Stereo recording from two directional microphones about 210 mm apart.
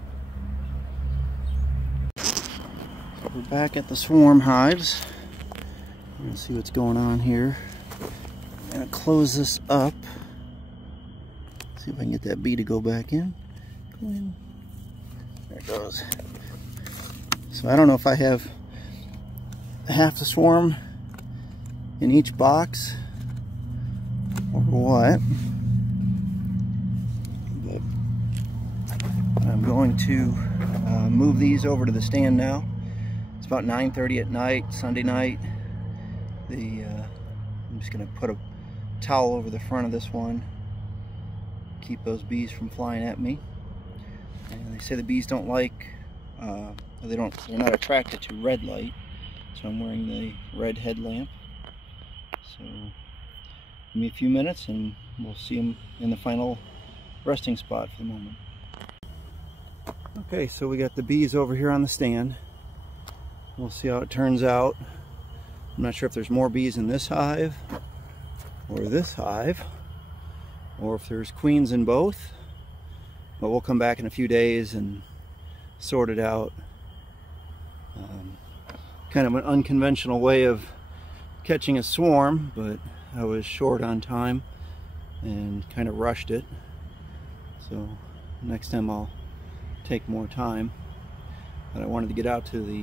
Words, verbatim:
We're back at the swarm hives. Let's see what's going on here. I'm gonna close this up. See if I can get that bee to go back in. Go in. There it goes. So I don't know if I have half the swarm in each box or what, but I'm going to uh, move these over to the stand now. It's about nine thirty at night, Sunday night. The uh, I'm just going to put a towel over the front of this one, keep those bees from flying at me. And they say the bees don't like, uh, they don't, they're not attracted to red light. So I'm wearing the red headlamp. So give me a few minutes and we'll see them in the final resting spot for the moment. Okay, so we got the bees over here on the stand. We'll see how it turns out. I'm not sure if there's more bees in this hive or this hive, or if there's queens in both, but we'll come back in a few days and sort it out. Um, kind of an unconventional way of catching a swarm, but I was short on time and kind of rushed it, so next time I'll take more time. But I wanted to get out to the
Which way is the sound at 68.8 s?
10° right (ahead or behind).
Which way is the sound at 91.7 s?
5° right (ahead or behind).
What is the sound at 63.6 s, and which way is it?
Speech, 10° right (ahead or behind).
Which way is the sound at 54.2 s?
25° left (ahead or behind).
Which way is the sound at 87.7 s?
5° right (ahead or behind).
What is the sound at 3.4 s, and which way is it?
Speech, 25° left (ahead or behind).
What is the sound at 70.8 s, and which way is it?
Speech, centre (ahead or behind).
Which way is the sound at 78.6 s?
5° right (ahead or behind).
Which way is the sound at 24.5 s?
20° left (ahead or behind).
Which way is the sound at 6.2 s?
15° left (ahead or behind).